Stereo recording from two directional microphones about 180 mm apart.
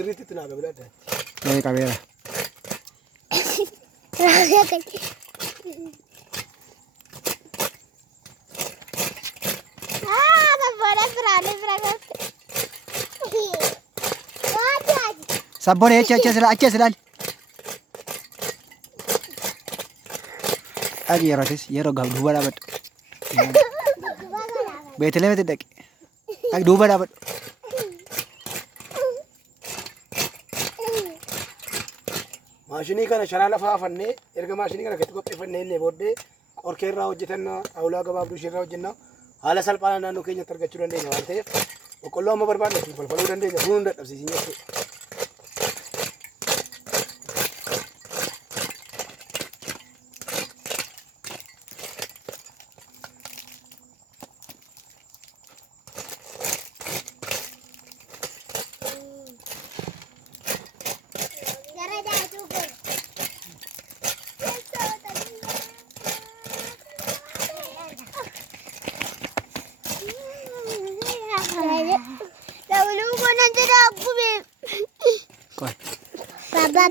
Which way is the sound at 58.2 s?
20° right (ahead or behind).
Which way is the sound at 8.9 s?
Centre (ahead or behind).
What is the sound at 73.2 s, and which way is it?
Child singing, 15° right (ahead or behind).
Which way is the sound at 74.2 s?
15° right (ahead or behind).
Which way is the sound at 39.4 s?
5° left (ahead or behind).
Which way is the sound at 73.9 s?
30° right (ahead or behind).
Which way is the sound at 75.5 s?
Centre (ahead or behind).